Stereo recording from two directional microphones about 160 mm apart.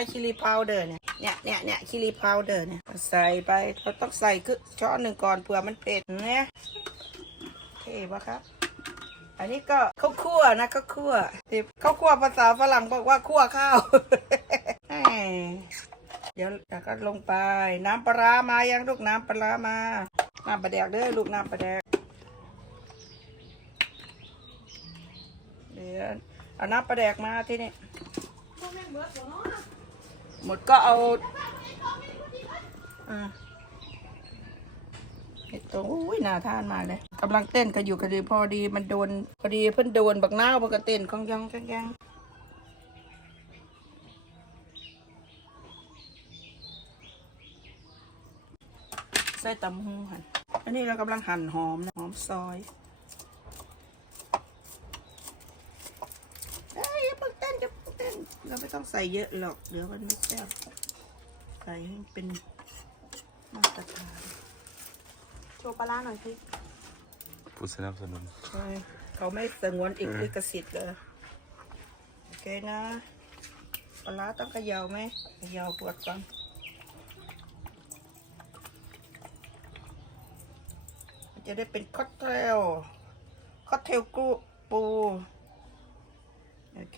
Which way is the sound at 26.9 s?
10° right (ahead or behind).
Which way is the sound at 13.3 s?
20° right (ahead or behind).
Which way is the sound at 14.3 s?
20° right (ahead or behind).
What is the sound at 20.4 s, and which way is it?
Speech, 25° right (ahead or behind).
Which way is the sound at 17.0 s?
15° right (ahead or behind).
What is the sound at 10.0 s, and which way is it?
Speech, 15° right (ahead or behind).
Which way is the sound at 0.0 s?
20° right (ahead or behind).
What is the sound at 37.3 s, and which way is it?
Speech, 35° right (ahead or behind).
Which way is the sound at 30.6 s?
25° right (ahead or behind).